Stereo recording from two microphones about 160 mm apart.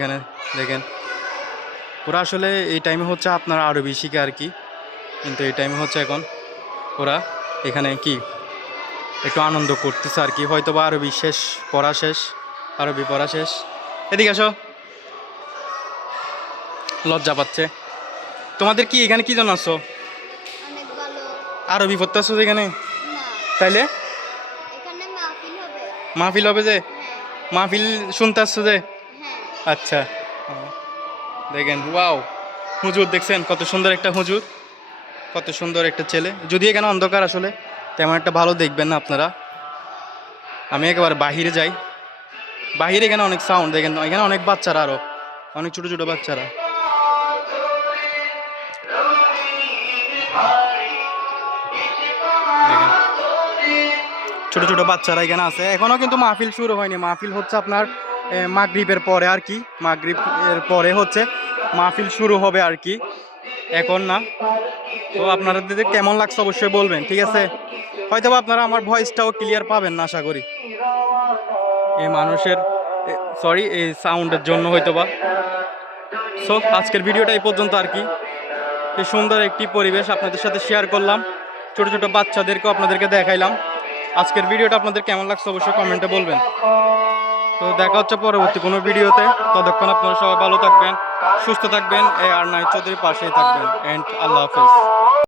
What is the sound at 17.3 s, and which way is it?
Speech, centre (ahead or behind).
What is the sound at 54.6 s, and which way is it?
A man's voice, 15° left (ahead or behind).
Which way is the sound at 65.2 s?
5° left (ahead or behind).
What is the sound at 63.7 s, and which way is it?
A man's voice, centre (ahead or behind).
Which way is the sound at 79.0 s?
15° left (ahead or behind).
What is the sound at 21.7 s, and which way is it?
Speech, 10° left (ahead or behind).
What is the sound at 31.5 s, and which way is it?
A man's voice, 5° right (ahead or behind).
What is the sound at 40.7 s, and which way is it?
A man's voice, 5° right (ahead or behind).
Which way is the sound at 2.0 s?
15° left (ahead or behind).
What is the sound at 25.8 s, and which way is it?
A man's voice, 5° right (ahead or behind).